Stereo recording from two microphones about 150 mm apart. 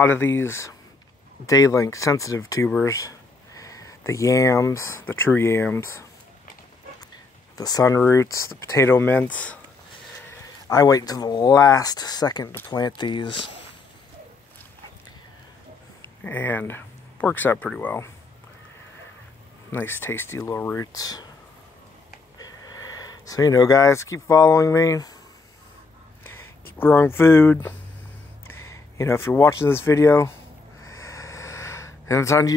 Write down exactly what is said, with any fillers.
A lot of these day-link sensitive tubers, the yams, the true yams, the sun roots, the potato mints. I wait until the last second to plant these, and works out pretty well. Nice tasty little roots. So, you know, guys, keep following me, keep growing food. You know, if you're watching this video and it's on YouTube,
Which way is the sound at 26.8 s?
15° left (ahead or behind).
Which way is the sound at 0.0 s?
15° left (ahead or behind).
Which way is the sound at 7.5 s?
25° left (ahead or behind).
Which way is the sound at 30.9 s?
20° left (ahead or behind).